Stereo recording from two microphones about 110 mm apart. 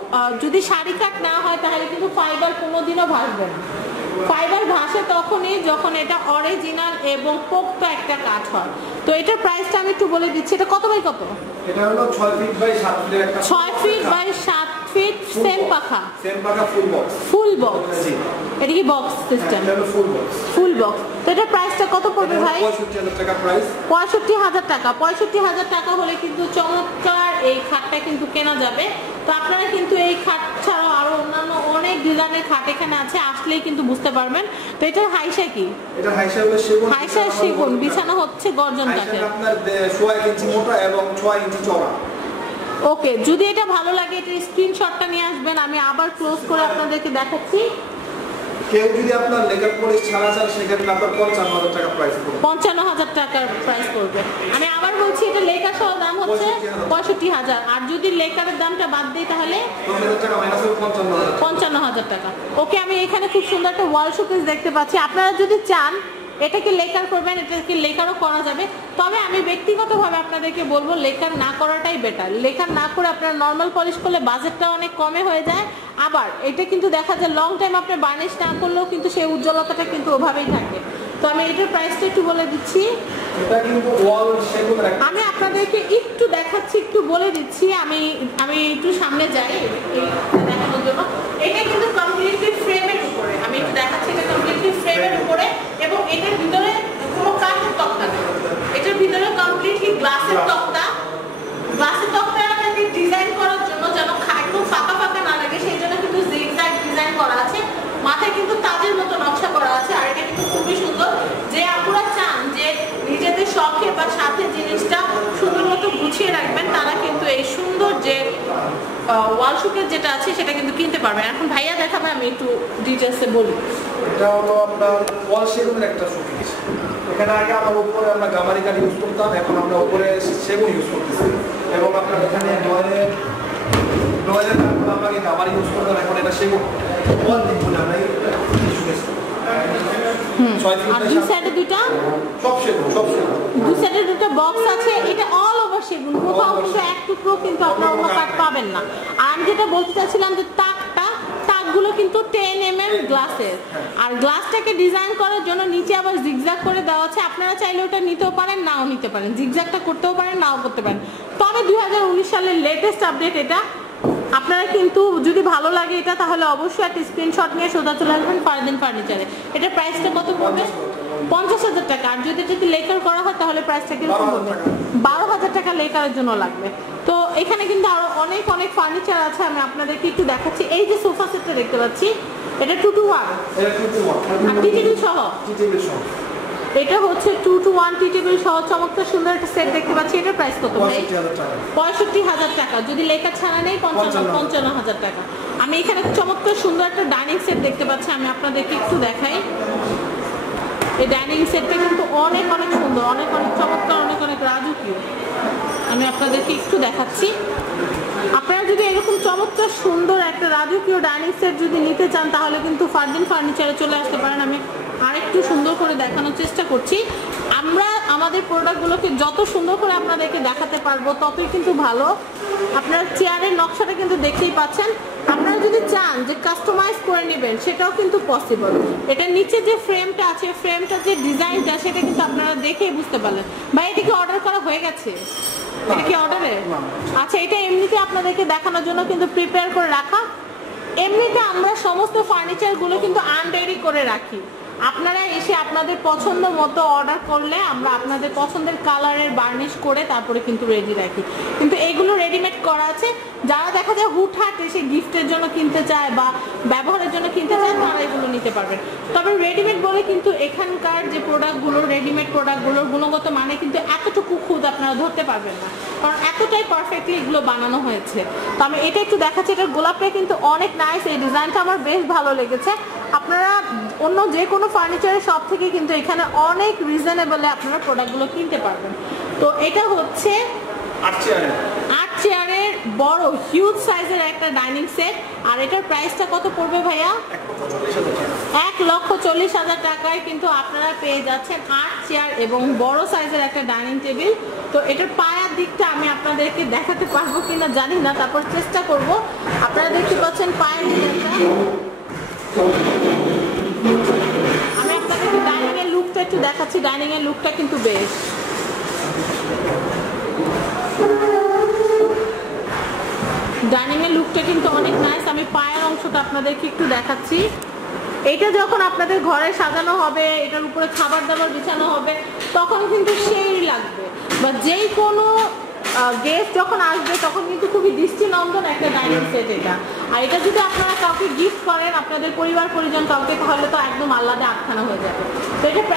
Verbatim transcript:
যদি শাড়ি কাট না হয় তাহলে কিন্তু ফাইবার কোনোদিনও ভাসবে না। ফাইবার ভাসে তখনই যখন এটা অরিজিনাল এবং পোক্ত একটা কাঠ হয়। তো এটার প্রাইসটা আমি একটু বলে দিচ্ছি। এটা কত বাই কত? এটা হলো ছয় ফিট বাই সাত ফিট একটা ছয় ফিট বাই সাত ফিট সেম পাখা সেম পাখা ফুল বক্স ফুল বক্স জি এটা কি বক্স সিস্টেম? এটা ফুল বক্স ফুল বক্স। তো এটার প্রাইসটা কত পড়বে ভাই? পঁয়ষট্টি হাজার টাকা প্রাইস। পঁয়ষট্টি হাজার টাকা পঁয়ষট্টি হাজার টাকা হলে কিন্তু চমৎকার এই খাটটা কিন্তু কেনা যাবে। তো আপনারা কিন্তু এই খাট ছাড়াও আরো অন্যান্য অনেক ডিজাইনের খাট এখানে আছে, আসলেই কিন্তু বুঝতে পারবেন। তো এটার হাইসা কি? এটা হাইসা হলো সেগুন হাইসা সেগুন বিছানো হচ্ছে গর্জন কাঠে। হাইসা আপনার ছয় ইঞ্চি মোটা এবং ছয় ইঞ্চি চওড়া। ওকে, যদি এটা ভালো লাগে এটার স্ক্রিনশটটা নিয়ে আসবেন, আমি আবার ক্লোজ করে আপনাদেরকে দেখাচ্ছি। কেউ যদি আপনার লেকার পলিশ ছাড়া চান সেক্ষেত্রে আপনার পঞ্চান্ন হাজার টাকা প্রাইস পড়বে। পঞ্চান্ন হাজার টাকার প্রাইস পড়বে। আমি আবার বলছি এটা লেকার সহ দাম হচ্ছে পঁয়ষট্টি হাজার, আর যদি লেকারের দামটা বাদ দেই তাহলে পঞ্চান্ন হাজার টাকা। ওকে, আমি এখানে খুব সুন্দর একটা ওয়াল শোকেস দেখতে পাচ্ছি। আপনারা যদি চান এটাকে লেকার করবেন, এটাকে লেকারও করা যাবে। তবে আমি ব্যক্তিগতভাবে আপনাদেরকে বলবো লেকার না করাটাই বেটার। লেকার না করে আপনারা নর্মাল পলিশ করলে বাজেটটা অনেক কমে হয়ে যায়। আবার এটা কিন্তু দেখা যায় লং টাইম আপনি বার্নিশ না করলেও কিন্তু সেই উজ্জ্বলতাটা কিন্তু ওভাবেই থাকে। তো আমি এটার প্রাইসটা একটু বলে দিচ্ছি। এটা কিন্তু ওয়াল সেগুন আমি আপনাদেরকে একটু দেখাচ্ছি, একটু বলে দিচ্ছি। আমি আমি একটু সামনে যাই দেখানোর জন্য। এটা কিন্তু কমপ্লিটলি ফ্রেমের উপরে, আমি একটু দেখাচ্ছি। এটা কমপ্লিটলি ফ্রেমের উপরে এবং এটার ভিতরে কোনো কাঠের তক্তা নেই। এটার ভিতরে কমপ্লিটলি গ্লাসের তক্তা। গ্লাসের তক্তাটাকে ডিজাইন করার জন্য যেন একদম ফাঁকা ফাঁকা না লাগে সেই জন্য কিন্তু জিগজ্যাগ ডিজাইন করা আছে। মাথায় কিন্তু তাজের মতো নকশা করা আছে। আর এটা কিন্তু খুবই সুন্দর। যে আপনারা চান যে নিজেদের শখে বা সাথে জিনিসটা সুন্দর মতো গুছিয়ে রাখবেন, তারা কিন্তু এই সুন্দর যে ওয়াল শোকেস যেটা আছে সেটা কিন্তু কিনতে পারবেন। এখন ভাইয়া দেখাবে, আমি একটু ডিটেইলসে বলি। এটা হলো আপনার ওয়াল সেগুনের একটা শোকেস। এখানে আগে আমরা উপরে আমরা গামারি কাঠ ইউজ করতাম, এখন আমরা উপরে সেগুন ইউজ করতেছি। এবং আপনার এখানে ডয়ের ডয়ের আমরা আগে গামারি ইউজ করতাম, এখন এটা সেগুন ওয়াল দিয়ে বলে আমরা এই শোকেস আর দুই সাইডে দুটো সব সেগুন সব সেগুন দুই সাইডে দুটো বক্স আছে। এটা অল ওভার সেগুন, কোথাও কিন্তু এক টুকরো কিন্তু আপনারা অন্য কাঠ পাবেন না। আর আমি যেটা বলতে চাচ্ছিলাম যে তাকটা তাকগুলো কিন্তু টেন এম এম গ্লাসের, আর গ্লাসটাকে ডিজাইন করার জন্য নিচে আবার জিগজ্যাগ করে দেওয়া আছে। আপনারা চাইলে ওটা নিতেও পারেন, নাও নিতে পারেন, জিগজ্যাগটা করতেও পারেন, নাও করতে পারেন। তবে দুই হাজার উনিশ সালের লেটেস্ট আপডেট এটা। আপনারা কিন্তু যদি ভালো লাগে এটা তাহলে অবশ্যই একটা স্ক্রিনশট নিয়ে সোজা চলে আসবেন ফারদিন ফার্নিচারে। এটা প্রাইসটা কত পড়বে? পঞ্চাশ হাজার টাকা। আর যদি এটাকে লেকার করা হয় তাহলে প্রাইসটা কিরকম পড়বে? বারো হাজার টাকা লেকারের জন্য লাগবে। তো এখানে কিন্তু আরো অনেক অনেক ফার্নিচার আছে, আমি আপনাদেরকে একটু দেখাচ্ছি। এই যে সোফা সেটটা দেখতে পাচ্ছি, এটা টু টু ওয়ান, এটা টু টু ওয়ান আর টি টেবিল সহ, টি টেবিল সহ এটা হচ্ছে two two one T table সহ চমৎকার সুন্দর একটা সেট দেখতে পাচ্ছি। এটার প্রাইস কত ভাই? পঁয়ষট্টি হাজার টাকা। যদি লেখা ছাড়া নেই পঞ্চান্ন পঞ্চান্ন হাজার টাকা। আমি এখানে চমৎকার সুন্দর একটা ডাইনিং সেট দেখতে পাচ্ছি, আমি আপনাদেরকে একটু দেখাই। এই ডাইনিং সেটটা কিন্তু অনেক অনেক সুন্দর, অনেক অনেক চমৎকার, অনেক অনেক রাজকীয়। আমি আপনাদেরকে একটু দেখাচ্ছি। আপনারা যদি এরকম চমৎকার সুন্দর একটা রাজকীয় ডাইনিং সেট যদি নিতে চান তাহলে কিন্তু ফারদিন ফার্নিচারে চলে আসতে পারেন। আমি আরেকটু সুন্দর করে দেখানোর চেষ্টা করছি। আমরা আমাদের প্রোডাক্টগুলোকে যত সুন্দর করে আপনাদেরকে দেখাতে পারবো ততই কিন্তু ভালো। আপনারা চেয়ারের নকশাটা কিন্তু দেখতেই পাচ্ছেন। আপনারা যদি চান যে কাস্টমাইজ করে নেবেন সেটাও কিন্তু পসিবল। এটার নিচে যে ফ্রেমটা আছে, ফ্রেমটার যে ডিজাইনটা সেটা কিন্তু আপনারা দেখেই বুঝতে পারলেন। ভাই এটা কি অর্ডার করা হয়ে গেছে? এটা কি অর্ডারে? আচ্ছা, এটা এমনিতে আপনাদেরকে দেখানোর জন্য কিন্তু প্রিপেয়ার করে রাখা। এমনিতে আমরা সমস্ত ফার্নিচারগুলো কিন্তু আনরেডি করে রাখি। আপনারা এসে আপনাদের পছন্দ মতো অর্ডার করলে আমরা আপনাদের পছন্দের কালারের বার্নিশ করে তারপরে কিন্তু রেডি রাখি। কিন্তু এগুলো রেডিমেড করা আছে। যারা দেখা যায় হুটহাট এসে গিফটের জন্য কিনতে চায় বা ব্যবহারের জন্য কিনতে চায় তারা এগুলো নিতে পারবেন। তবে রেডিমেড বলে কিন্তু এখানকার যে প্রোডাক্টগুলো, রেডিমেড প্রোডাক্টগুলোর গুণগত মানে কিন্তু এতটুকু খুদ আপনারা ধরতে পারবেন না, কারণ এতটাই পারফেক্টলি এগুলো বানানো হয়েছে। তো আমি এটা একটু দেখাচ্ছি। এটার গোলাপটা কিন্তু অনেক নাইস, এই ডিজাইনটা আমার বেশ ভালো লেগেছে। আপনারা অন্য যে কোনো ফার্নিচারের শপ থেকে কিন্তু এখানে অনেক রিজনেবলে আপনারা প্রোডাক্টগুলো কিনতে পারবেন। তো এটা হচ্ছে আট চেয়ারের আট চেয়ারের বড় হিউজ সাইজের একটা ডাইনিং সেট। আর এটার প্রাইসটা কত পড়বে ভাইয়া? এক লক্ষ চল্লিশ হাজার টাকায় কিন্তু আপনারা পেয়ে যাচ্ছেন আট চেয়ার এবং বড় সাইজের একটা ডাইনিং টেবিল। তো এটার পায়ার দিকটা আমি আপনাদেরকে দেখাতে পারবো কিনা জানি না, তারপর চেষ্টা করব। আপনারা দেখতে পাচ্ছেন পায়ের ডিজাইনটা। আমি আপনাদেরকে ডাইনিং এর লুকটা একটু দেখাচ্ছি। ডাইনিং এর লুকটা কিন্তু বেশ, ডাইনিং এর লুকটা কিন্তু অনেক নাইস। আমি পায়ের অংশটা আপনাদেরকে একটু দেখাচ্ছি। এটা যখন আপনাদের ঘরে সাজানো হবে, এটার উপরে খাবার দাবার বিছানো হবে, তখন কিন্তু সেই লাগবে। বা যেই কোনো গেস্ট যখন আসবে তখন কিন্তু খুবই দৃষ্টিনন্দন একটা ডাইনিং সেট এটা। আর এটা যদি আপনারা কাউকে গিফট করেন, আপনাদের পরিবার পরিজন কাউকে, তাহলে তো একদম আলাদা আটখানা হয়ে যাবে। তো এটা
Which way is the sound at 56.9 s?
60° left (ahead or behind).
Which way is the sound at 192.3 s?
60° left (ahead or behind).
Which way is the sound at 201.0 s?
50° left (ahead or behind).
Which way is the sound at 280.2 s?
60° left (ahead or behind).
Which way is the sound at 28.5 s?
60° left (ahead or behind).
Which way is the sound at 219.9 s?
50° left (ahead or behind).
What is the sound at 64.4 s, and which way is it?
A woman's voice, 10° left (ahead or behind).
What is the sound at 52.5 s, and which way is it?
A woman's voice, 60° left (ahead or behind).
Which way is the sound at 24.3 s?
45° left (ahead or behind).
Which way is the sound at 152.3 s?
65° left (ahead or behind).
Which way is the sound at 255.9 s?
60° left (ahead or behind).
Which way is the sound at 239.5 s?
50° left (ahead or behind).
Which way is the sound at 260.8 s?
60° left (ahead or behind).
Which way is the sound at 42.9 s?
50° left (ahead or behind).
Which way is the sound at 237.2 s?
55° left (ahead or behind).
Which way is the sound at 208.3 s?
50° left (ahead or behind).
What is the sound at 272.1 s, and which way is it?
A woman's voice, 20° left (ahead or behind).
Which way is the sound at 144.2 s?
50° left (ahead or behind).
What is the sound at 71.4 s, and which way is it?
A woman's voice, 55° left (ahead or behind).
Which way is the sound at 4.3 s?
60° left (ahead or behind).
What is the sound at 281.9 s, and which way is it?
A woman's voice, 60° left (ahead or behind).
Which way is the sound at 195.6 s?
65° left (ahead or behind).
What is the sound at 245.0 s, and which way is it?
A woman's voice, 45° left (ahead or behind).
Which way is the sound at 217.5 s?
55° left (ahead or behind).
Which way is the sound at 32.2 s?
60° left (ahead or behind).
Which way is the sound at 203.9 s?
50° left (ahead or behind).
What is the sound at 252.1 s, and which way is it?
A woman's voice, 55° left (ahead or behind).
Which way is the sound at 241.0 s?
50° left (ahead or behind).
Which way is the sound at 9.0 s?
55° left (ahead or behind).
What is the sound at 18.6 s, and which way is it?
A woman's voice, 55° left (ahead or behind).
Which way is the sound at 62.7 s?
60° left (ahead or behind).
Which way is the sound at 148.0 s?
10° left (ahead or behind).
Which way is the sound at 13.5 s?
55° left (ahead or behind).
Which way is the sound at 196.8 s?
55° left (ahead or behind).